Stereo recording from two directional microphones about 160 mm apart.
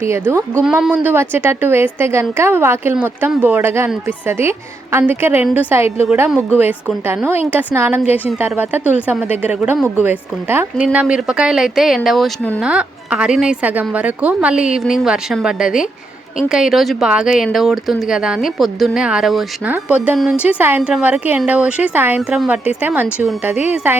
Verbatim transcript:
కనిపించదు. గుమ్మం ముందు వచ్చేటట్టు వేస్తే గనక వాకిలి మొత్తం బోడగా అనిపిస్తుంది. అందుకే రెండు సైడ్లు కూడా ముగ్గు వేసుకుంటాను. ఇంకా స్నానం చేసిన తర్వాత తులసమ్మ దగ్గర కూడా ముగ్గు వేసుకుంటా. నిన్న మిరపకాయలు అయితే ఎండవోసినున్న ఆరినై సగం వరకు, మళ్ళీ ఈవినింగ్ వర్షం పడ్డది. ఇంకా ఈరోజు బాగా ఎండ కొడుతుంది కదా అని పొద్దున్నే ఆరవోసిన. పొద్దున్న నుంచి సాయంత్రం వరకు ఎండ పోసి సాయంత్రం పట్టిస్తే మంచిగా ఉంటుంది.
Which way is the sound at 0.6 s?
5° right (ahead or behind).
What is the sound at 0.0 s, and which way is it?
Speech, 15° right (ahead or behind).